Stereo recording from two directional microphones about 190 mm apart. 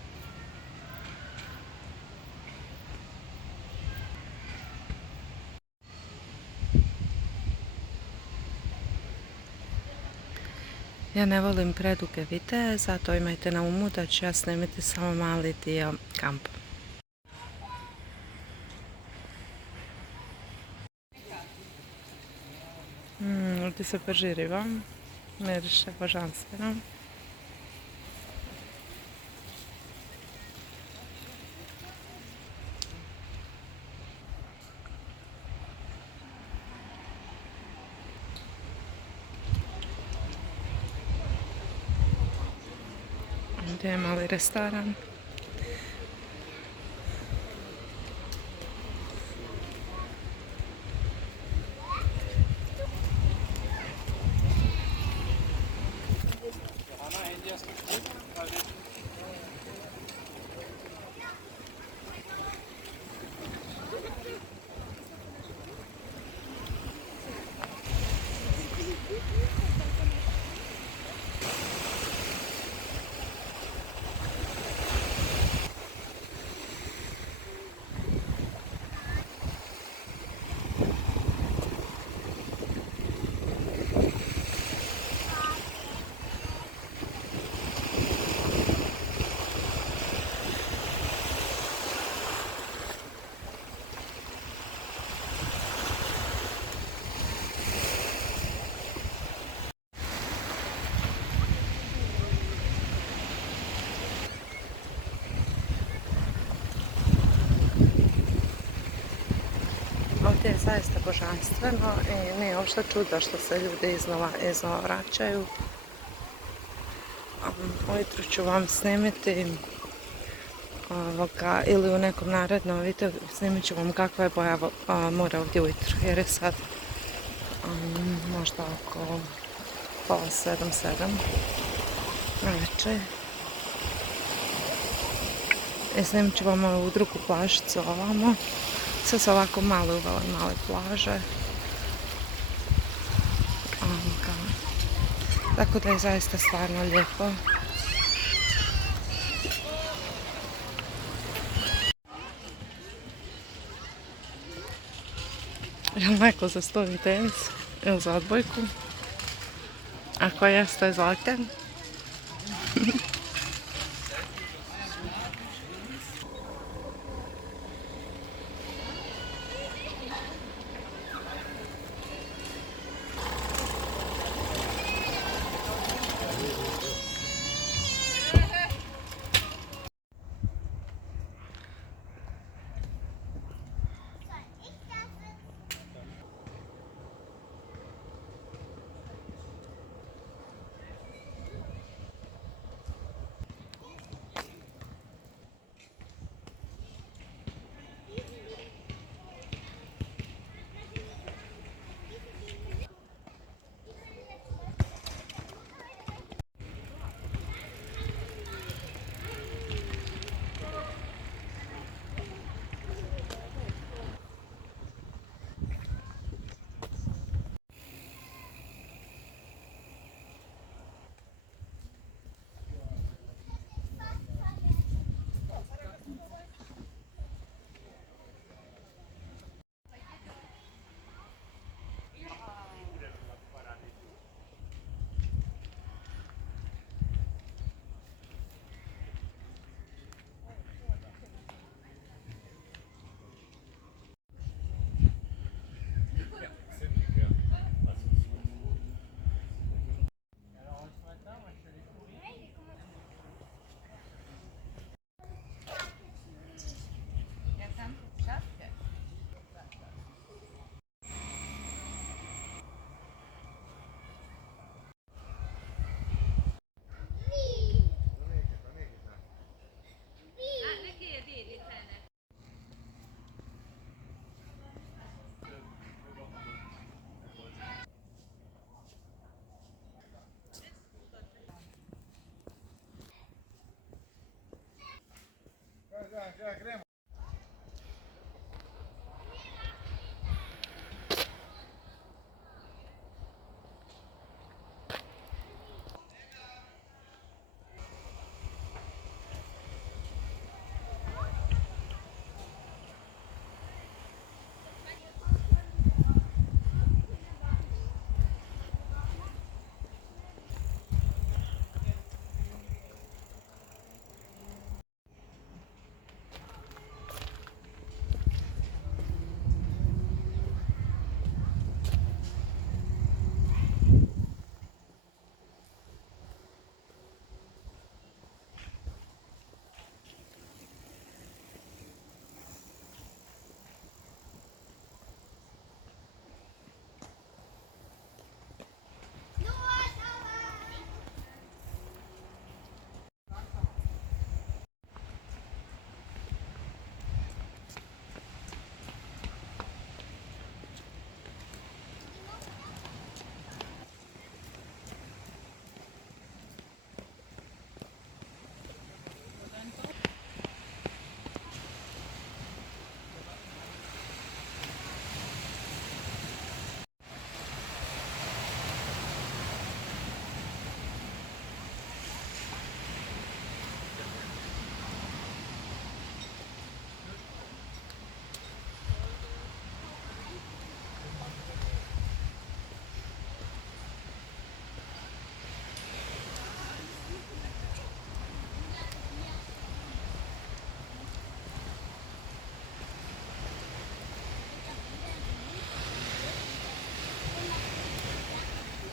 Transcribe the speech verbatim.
Ja ne volim preduge videe, zato imajte na umu da ću ja snimiti samo mali dio kampa. Mm, ovdje se prži riba, miriše božanstveno. Ovdje je mali restoran. Ovdje je zaista božanstveno i nije uopšte čudo što se ljudi iznova, iznova vraćaju. Ujutro ću vam snimiti ovoga, ili u nekom narednom videu snimit ću vam kakva je boja mora ovdje ujutro, jer je sad um, možda oko pola sedam, sedam na večer. I snimit ću vam ovu drugu plažicu ovamo. Sve su ovako male uvale, male plaže. Ovoga. Tako da je zaista stvarno lijepo. Jel neko za stolni tenis ili za odbojku? Ako jeste, izvolite. Ya, ya queremos.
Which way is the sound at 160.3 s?
5° right (ahead or behind).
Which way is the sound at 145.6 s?
5° left (ahead or behind).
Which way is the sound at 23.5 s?
5° left (ahead or behind).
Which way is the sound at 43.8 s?
Centre (ahead or behind).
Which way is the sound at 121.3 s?
5° right (ahead or behind).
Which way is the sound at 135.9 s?
5° right (ahead or behind).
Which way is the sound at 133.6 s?
40° left (ahead or behind).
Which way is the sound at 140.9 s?
Centre (ahead or behind).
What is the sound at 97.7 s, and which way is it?
Waves, 50° left (ahead or behind).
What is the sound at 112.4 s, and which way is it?
Speech, 15° left (ahead or behind).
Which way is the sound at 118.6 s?
10° left (ahead or behind).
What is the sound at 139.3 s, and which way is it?
Speech, 15° right (ahead or behind).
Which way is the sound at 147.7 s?
50° left (ahead or behind).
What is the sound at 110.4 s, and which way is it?
Vehicle, 15° left (ahead or behind).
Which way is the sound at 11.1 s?
Centre (ahead or behind).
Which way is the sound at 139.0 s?
Centre (ahead or behind).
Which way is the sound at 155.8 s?
Centre (ahead or behind).